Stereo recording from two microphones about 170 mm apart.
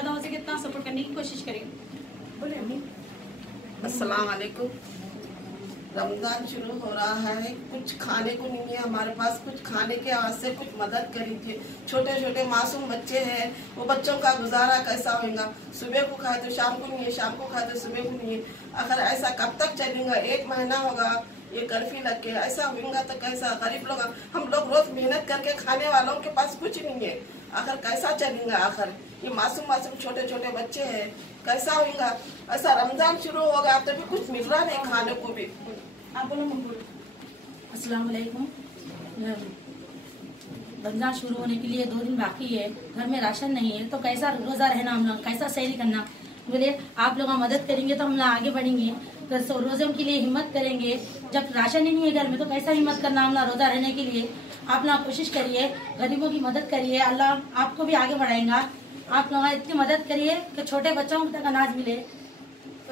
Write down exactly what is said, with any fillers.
ज़्यादा हो सके इतना सपोर्ट करने की कोशिश करेंगे। बोले अम्मी। अस्सलाम वालेकुम। रमज़ान शुरू हो रहा है, कुछ खाने को नहीं है हमारे पास, कुछ खाने के वास्ते कुछ मदद करीजिए। छोटे छोटे मासूम बच्चे हैं, वो बच्चों का गुजारा कैसा होगा? सुबह को खाए तो शाम को नहीं है, शाम को खाए तो सुबह को नहीं है। अगर ऐसा कब तक चलेगा? एक महीना होगा ये कर्फ्यू लग के, ऐसा होगा तो कैसा? गरीब लोग, हम लोग रोज मेहनत करके खाने वालों के पास कुछ नहीं है, आखिर कैसा चलेगा? आखिर ये मासूम मासूम छोटे छोटे बच्चे हैं, कैसा होगा? ऐसा रमजान शुरू होगा तो भी कुछ मिल रहा नहीं खाने को भी। आप बोलो मकबूल। अस्सलाम वालेकुम। रमजान शुरू होने के लिए दो दिन बाकी है, घर में राशन नहीं है, तो कैसा रोजा रहना हम लोग, कैसा सैरी करना? बोले आप लोग मदद करेंगे तो हम लोग आगे बढ़ेंगे, तो रोज़ों के लिए हिम्मत करेंगे। जब राशन ही नहीं है घर में तो कैसा हिम्मत करना हम लोग रोज़ा रहने के लिए? आप लोग कोशिश करिए, गरीबों की मदद करिए, अल्लाह आपको भी आगे बढ़ाएगा। आप लोग इतनी मदद करिए कि छोटे बच्चों तक अनाज मिले।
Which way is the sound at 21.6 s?
15° left (ahead or behind).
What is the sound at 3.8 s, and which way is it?
A woman's voice, 5° left (ahead or behind).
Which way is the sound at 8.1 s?
20° left (ahead or behind).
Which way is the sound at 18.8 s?
15° left (ahead or behind).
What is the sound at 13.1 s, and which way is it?
A woman's voice, 15° left (ahead or behind).